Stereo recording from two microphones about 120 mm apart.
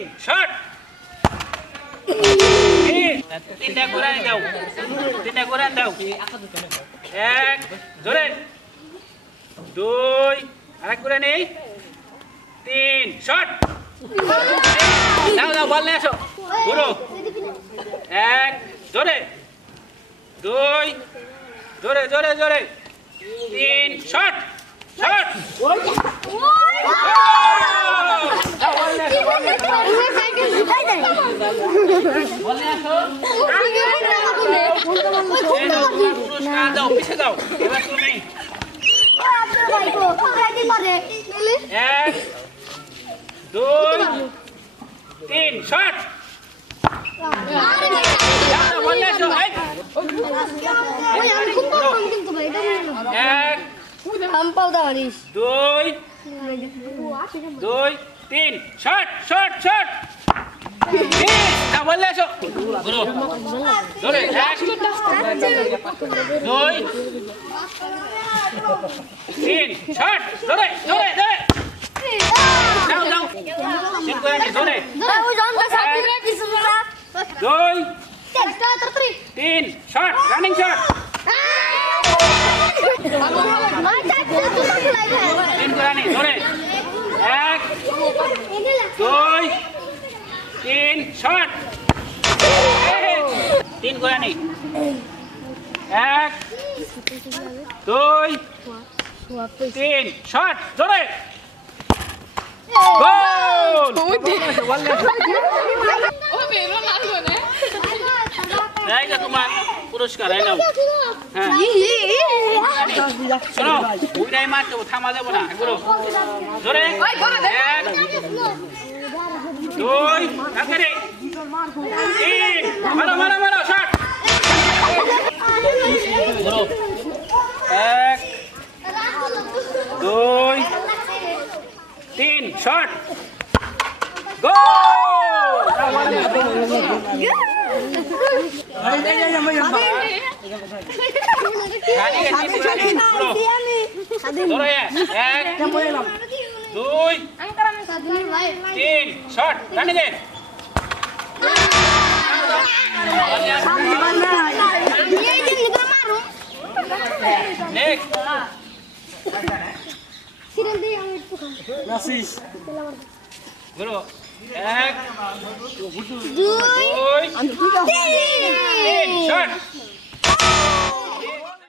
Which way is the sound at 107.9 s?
45° left (ahead or behind).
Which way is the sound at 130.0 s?
20° left (ahead or behind).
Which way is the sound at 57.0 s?
35° left (ahead or behind).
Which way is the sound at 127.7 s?
15° left (ahead or behind).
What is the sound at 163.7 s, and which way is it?
Speech, centre (ahead or behind).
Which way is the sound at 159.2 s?
45° left (ahead or behind).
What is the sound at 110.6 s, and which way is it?
A child's voice, 45° left (ahead or behind).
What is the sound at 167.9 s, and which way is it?
A child's voice, 45° left (ahead or behind).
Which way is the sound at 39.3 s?
20° left (ahead or behind).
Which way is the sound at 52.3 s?
40° left (ahead or behind).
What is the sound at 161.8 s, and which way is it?
Speech, 20° left (ahead or behind).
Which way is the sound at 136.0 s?
40° left (ahead or behind).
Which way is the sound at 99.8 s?
5° left (ahead or behind).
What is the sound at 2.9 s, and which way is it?
Music, 10° left (ahead or behind).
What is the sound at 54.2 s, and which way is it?
Speech, 40° left (ahead or behind).